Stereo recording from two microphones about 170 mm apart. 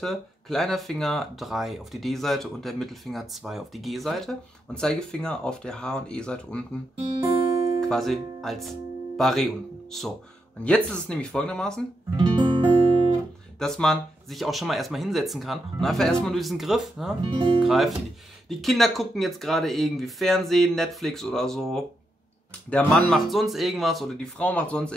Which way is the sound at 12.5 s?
30° right (ahead or behind).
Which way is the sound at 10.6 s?
5° left (ahead or behind).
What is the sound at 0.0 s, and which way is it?
Speech, centre (ahead or behind).